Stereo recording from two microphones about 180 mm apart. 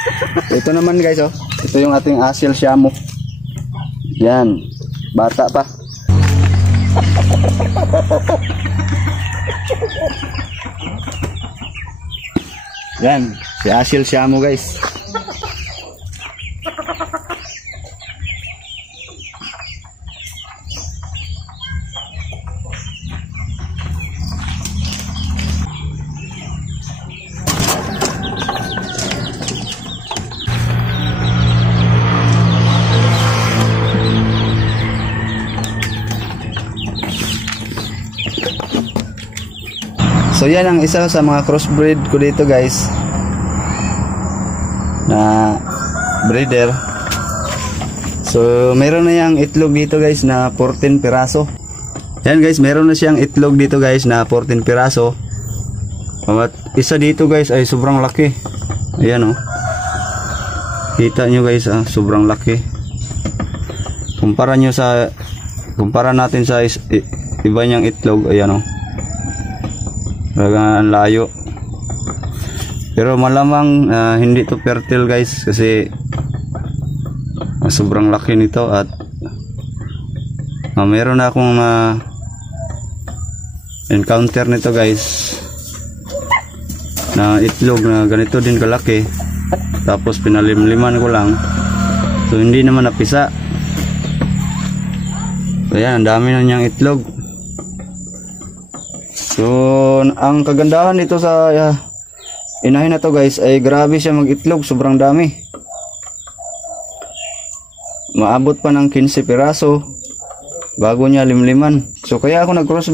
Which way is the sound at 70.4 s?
Centre (ahead or behind).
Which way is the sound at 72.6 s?
5° right (ahead or behind).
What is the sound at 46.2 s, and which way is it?
Speech, centre (ahead or behind).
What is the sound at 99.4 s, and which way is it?
A man's voice, centre (ahead or behind).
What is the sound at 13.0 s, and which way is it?
Speech, 45° right (ahead or behind).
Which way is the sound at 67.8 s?
Centre (ahead or behind).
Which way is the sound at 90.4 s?
Centre (ahead or behind).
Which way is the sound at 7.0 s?
5° left (ahead or behind).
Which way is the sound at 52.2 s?
Centre (ahead or behind).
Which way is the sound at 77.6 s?
Centre (ahead or behind).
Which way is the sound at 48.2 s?
Centre (ahead or behind).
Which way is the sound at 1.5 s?
35° left (ahead or behind).